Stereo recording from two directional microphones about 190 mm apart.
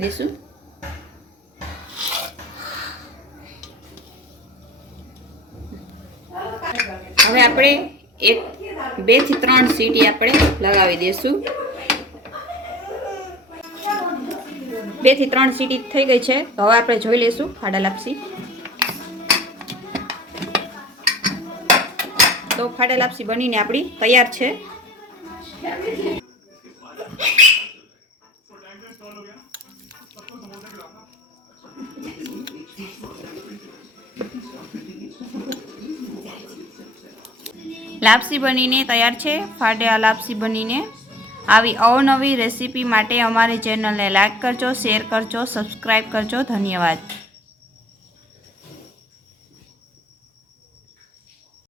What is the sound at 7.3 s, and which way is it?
A woman's voice, 60° right (ahead or behind).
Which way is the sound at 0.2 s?
60° right (ahead or behind).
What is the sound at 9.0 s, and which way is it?
Speech, 60° right (ahead or behind).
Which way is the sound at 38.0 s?
10° right (ahead or behind).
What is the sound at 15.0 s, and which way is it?
A woman's voice, 35° right (ahead or behind).